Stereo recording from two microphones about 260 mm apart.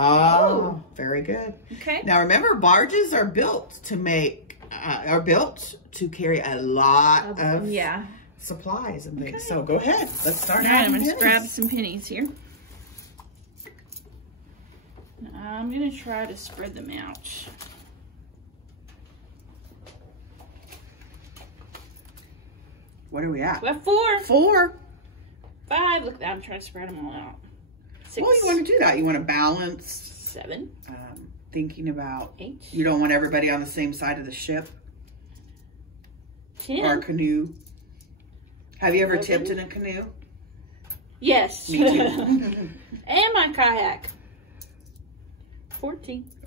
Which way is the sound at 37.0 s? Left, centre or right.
Right.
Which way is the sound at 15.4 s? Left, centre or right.
Right.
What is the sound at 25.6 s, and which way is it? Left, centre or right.
A woman's voice, right.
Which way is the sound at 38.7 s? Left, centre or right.
Right.